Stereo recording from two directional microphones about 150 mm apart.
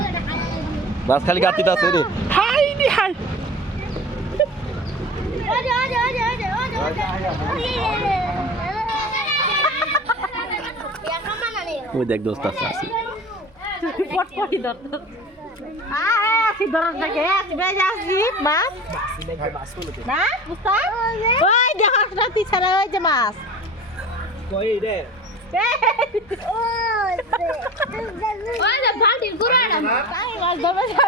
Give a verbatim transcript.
মাছ খালি গাতিতে আছে রে হাই নি হাই ওই দেখ দোস্ত আছে আছে পটপটি দরদ আ আসি দরদ লাগে আসি বেজা আসি মাছ না বুঝতা ওই দেখো রাতি ছাড়া ওই যে মাছ কই রে ওই ওই যে বালতির গুড়াটা মাছ ধরে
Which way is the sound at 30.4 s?
35° left (ahead or behind).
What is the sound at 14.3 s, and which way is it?
Speech, 15° left (ahead or behind).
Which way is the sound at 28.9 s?
90° left.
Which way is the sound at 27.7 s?
15° right (ahead or behind).